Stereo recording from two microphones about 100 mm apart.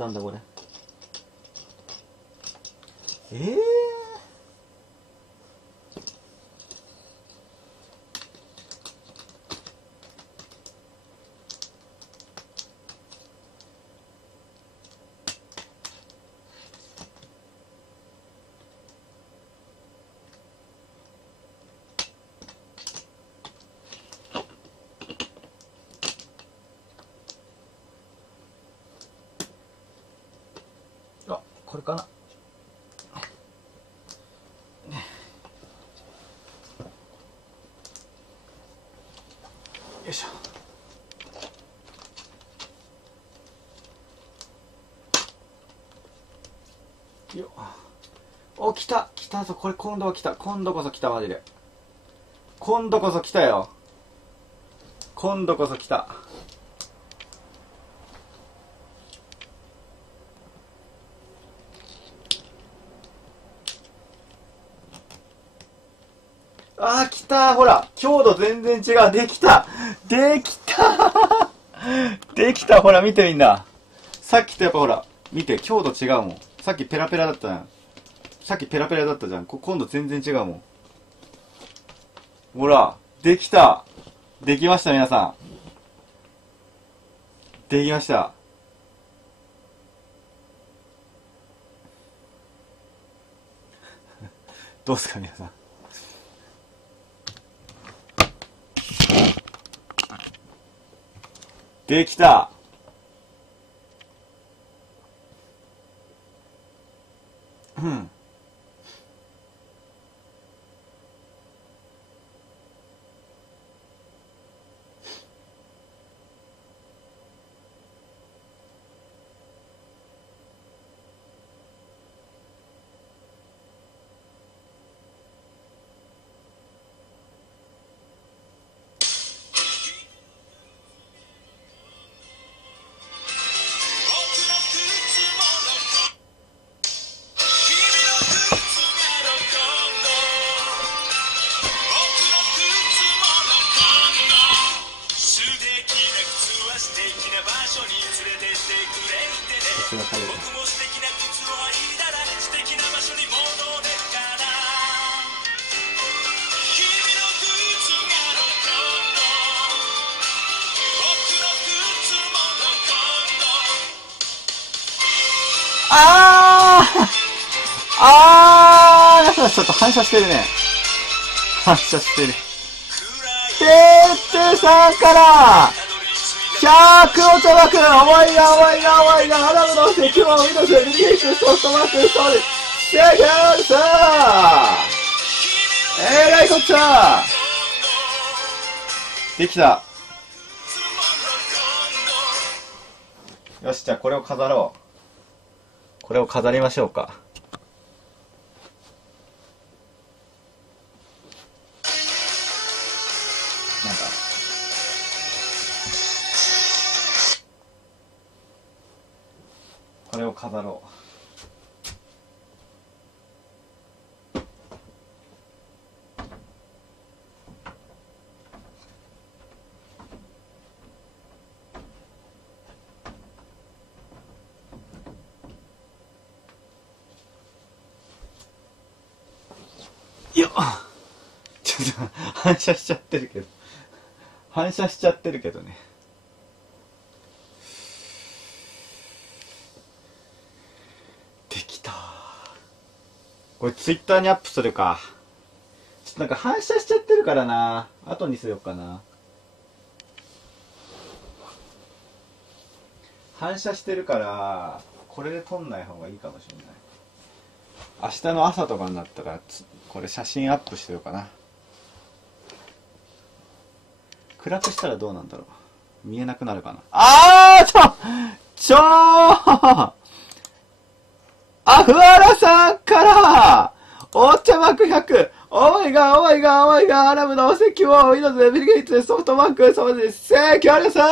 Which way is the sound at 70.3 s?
15° right (ahead or behind).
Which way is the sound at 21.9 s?
15° right (ahead or behind).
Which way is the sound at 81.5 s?
5° right (ahead or behind).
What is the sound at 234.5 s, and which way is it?
Speech, 5° left (ahead or behind).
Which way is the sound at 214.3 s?
5° right (ahead or behind).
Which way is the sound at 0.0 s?
15° right (ahead or behind).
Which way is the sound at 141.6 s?
20° right (ahead or behind).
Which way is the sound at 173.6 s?
25° right (ahead or behind).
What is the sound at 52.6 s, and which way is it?
Speech, 15° right (ahead or behind).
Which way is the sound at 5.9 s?
15° right (ahead or behind).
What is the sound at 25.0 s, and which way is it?
Typing, 10° right (ahead or behind).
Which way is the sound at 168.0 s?
25° right (ahead or behind).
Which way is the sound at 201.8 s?
30° right (ahead or behind).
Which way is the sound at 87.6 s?
20° right (ahead or behind).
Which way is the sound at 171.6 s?
25° right (ahead or behind).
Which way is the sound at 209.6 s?
10° right (ahead or behind).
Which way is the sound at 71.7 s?
Centre (ahead or behind).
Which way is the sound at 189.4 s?
15° right (ahead or behind).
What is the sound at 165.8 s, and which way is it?
Music, 20° right (ahead or behind).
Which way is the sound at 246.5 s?
5° right (ahead or behind).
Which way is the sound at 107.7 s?
25° right (ahead or behind).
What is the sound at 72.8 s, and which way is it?
Speech, 10° right (ahead or behind).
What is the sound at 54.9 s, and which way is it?
Speech, 15° right (ahead or behind).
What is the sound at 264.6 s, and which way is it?
Speech, 5° right (ahead or behind).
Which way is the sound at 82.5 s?
20° right (ahead or behind).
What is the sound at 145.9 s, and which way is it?
Music, 20° right (ahead or behind).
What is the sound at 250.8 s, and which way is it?
Ocean, 5° right (ahead or behind).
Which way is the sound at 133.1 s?
20° right (ahead or behind).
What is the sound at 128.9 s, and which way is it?
Music, 20° right (ahead or behind).